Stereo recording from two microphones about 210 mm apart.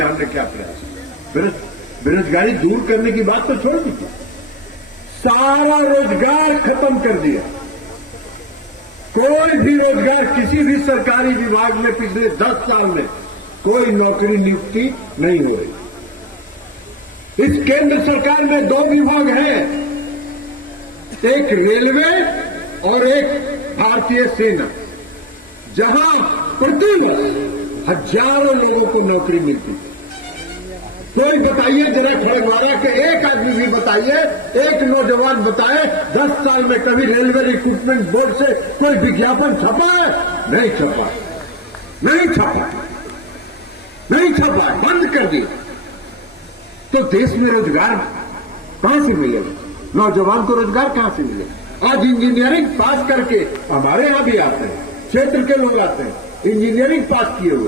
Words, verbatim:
ध्यान में क्या प्रयास, बेरोजगारी दूर करने की बात तो छोड़ दीजिए, सारा रोजगार खत्म कर दिया। कोई भी रोजगार किसी भी सरकारी विभाग में पिछले दस साल में कोई नौकरी नियुक्ति नहीं हो रही। इस केंद्र सरकार में दो विभाग हैं, एक रेलवे और एक भारतीय सेना, जहां प्रतिवर्ष हजारों लोगों को नौकरी मिलती है। कोई बताइए जरा खड़गवाड़ा के एक आदमी भी बताइए, एक नौजवान बताए दस साल में कभी रेलवे रिक्रूटमेंट बोर्ड से कोई विज्ञापन छपा है? नहीं छपा, नहीं छपा, नहीं छपा, बंद कर दिया। तो देश में रोजगार कहां से मिलेगा? नौजवान को रोजगार कहां से मिलेगा? आज इंजीनियरिंग पास करके हमारे यहां भी आते हैं, क्षेत्र के लोग आते हैं इंजीनियरिंग पास किए हुए,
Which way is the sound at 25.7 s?
50° right (ahead or behind).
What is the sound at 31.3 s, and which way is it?
A man's voice, 55° right (ahead or behind).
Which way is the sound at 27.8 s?
45° right (ahead or behind).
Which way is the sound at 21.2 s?
55° right (ahead or behind).